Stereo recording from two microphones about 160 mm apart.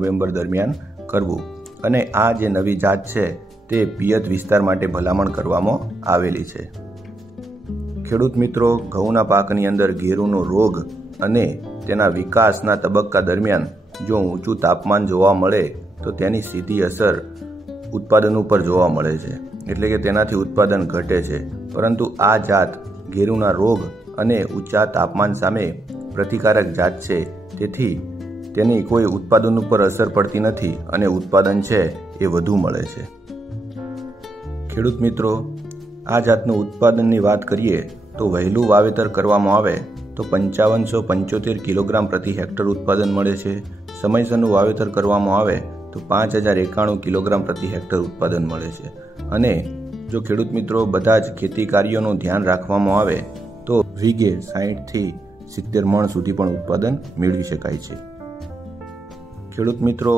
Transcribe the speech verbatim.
November દરમિયાન કરવું અને આ જે નવી જાત છે તે પિયત વિસ્તાર માટે ભલામણ કરવામાં આવેલી છે। ખેડૂત મિત્રો, ઘઉંના પાકની અંદર ગેરુનો રોગ અને તેના વિકાસના તબક્કા દરમિયાન જો ઊંચું તાપમાન જોવા મળે તો તેની સીધી અસર ઉત્પાદન ઉપર જોવા મળે છે, એટલે કે તેનાથી ઉત્પાદન ઘટે છે। પરંતુ આ જાત ગેરુના રોગ અને ઊંચા તાપમાન સામે પ્રતિકારક જાત છે, તેથી તેની કોઈ ઉત્પાદન ઉપર અસર પડતી નથી અને ઉત્પાદન છે એ વધુ મળે છે। ખેડૂત મિત્રો, આ જાતનું ઉત્પાદનની વાત કરીએ તો વહેલું વાવેતર કરવામાં આવે તો પંચાવનસો પંચોતેર કિલોગ્રામ પ્રતિ હેક્ટર ઉત્પાદન મળે છે। સમયસરનું વાવેતર કરવામાં આવે તો પાંચ હજાર એકાણું કિલોગ્રામ પ્રતિ હેક્ટર ઉત્પાદન મળે છે। અને જો ખેડૂત મિત્રો બધા જ ખેતી કાર્યોનું ધ્યાન રાખવામાં આવે તો વીઘે સાહીઠથી સિત્તેર મણ સુધી પણ ઉત્પાદન મેળવી શકાય છે। ખેડૂત મિત્રો,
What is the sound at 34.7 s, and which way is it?
Speech, 15° right (ahead or behind).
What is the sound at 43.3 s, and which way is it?
Speech, 15° right (ahead or behind).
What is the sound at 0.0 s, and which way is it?
Speech, 15° right (ahead or behind).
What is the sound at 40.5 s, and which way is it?
Speech, 15° right (ahead or behind).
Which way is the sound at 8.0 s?
15° right (ahead or behind).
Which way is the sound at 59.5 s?
15° right (ahead or behind).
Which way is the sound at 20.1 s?
15° right (ahead or behind).